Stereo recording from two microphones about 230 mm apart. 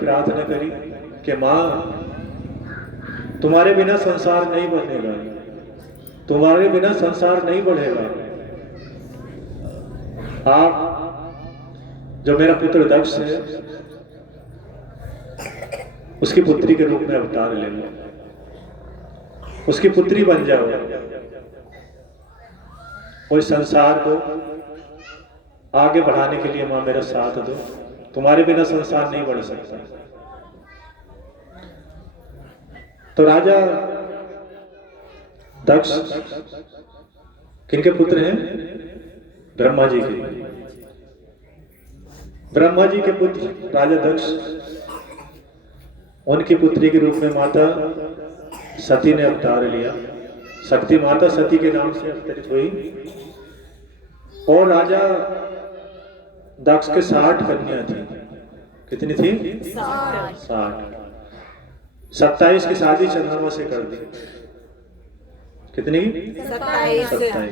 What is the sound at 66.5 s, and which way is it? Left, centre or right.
A woman's voice, left.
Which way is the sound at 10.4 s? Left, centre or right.
Right.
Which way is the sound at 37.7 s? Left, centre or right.
Right.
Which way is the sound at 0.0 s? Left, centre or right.
Right.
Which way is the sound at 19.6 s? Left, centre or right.
Right.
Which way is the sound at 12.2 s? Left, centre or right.
Right.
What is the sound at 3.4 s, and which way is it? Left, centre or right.
A man's voice, right.